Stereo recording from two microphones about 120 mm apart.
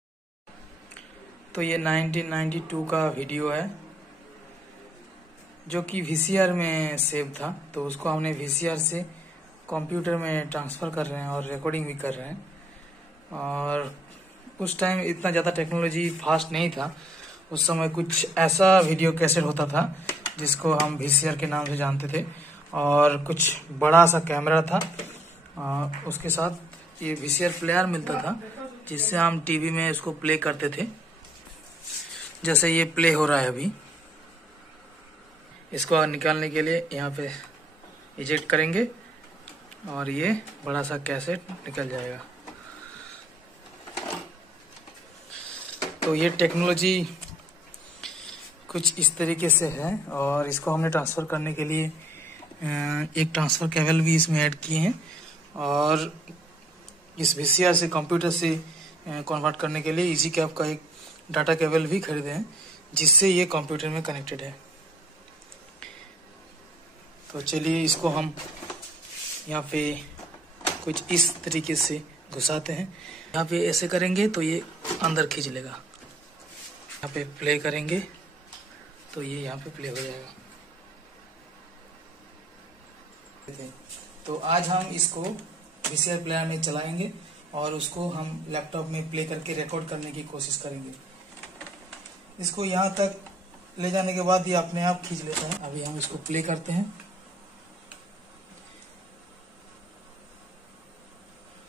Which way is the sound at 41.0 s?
10° left (ahead or behind).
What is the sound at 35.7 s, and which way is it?
Speech, 5° left (ahead or behind).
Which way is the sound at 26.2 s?
15° left (ahead or behind).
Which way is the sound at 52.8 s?
5° left (ahead or behind).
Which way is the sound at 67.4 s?
5° left (ahead or behind).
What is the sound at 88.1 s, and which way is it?
Speech, 50° right (ahead or behind).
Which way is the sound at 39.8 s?
5° left (ahead or behind).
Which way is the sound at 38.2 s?
10° left (ahead or behind).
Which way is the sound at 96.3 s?
85° right.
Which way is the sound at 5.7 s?
10° left (ahead or behind).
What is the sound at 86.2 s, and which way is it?
Speech, 50° right (ahead or behind).